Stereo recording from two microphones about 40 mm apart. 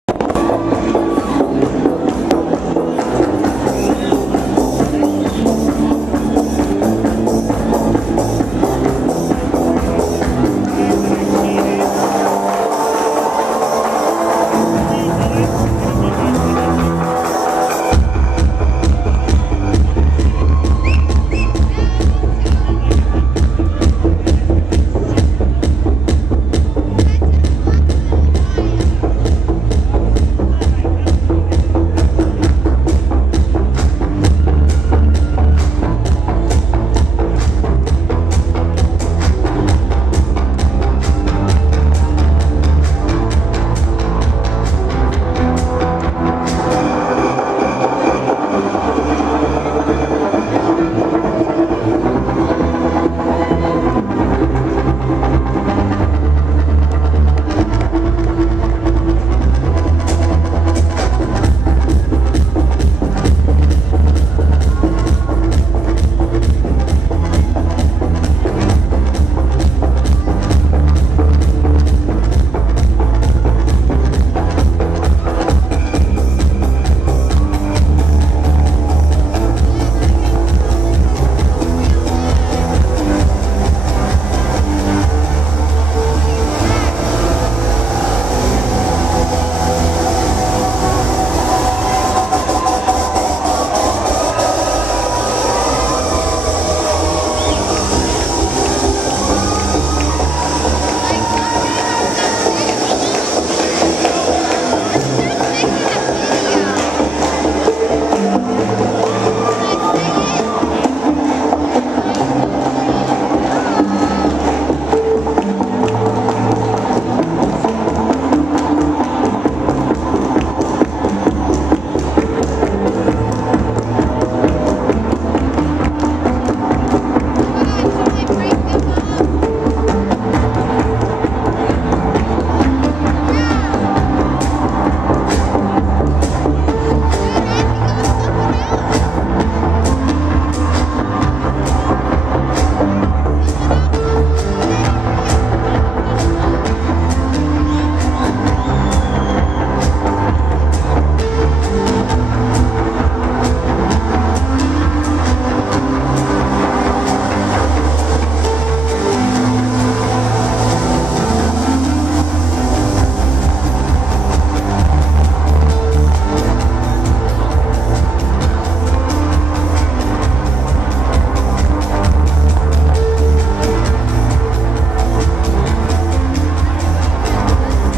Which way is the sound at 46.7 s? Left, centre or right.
Right.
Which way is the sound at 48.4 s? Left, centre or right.
Right.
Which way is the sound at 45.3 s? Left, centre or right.
Right.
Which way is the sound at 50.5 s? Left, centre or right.
Centre.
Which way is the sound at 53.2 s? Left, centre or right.
Centre.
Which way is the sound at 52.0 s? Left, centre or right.
Centre.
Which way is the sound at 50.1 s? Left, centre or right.
Right.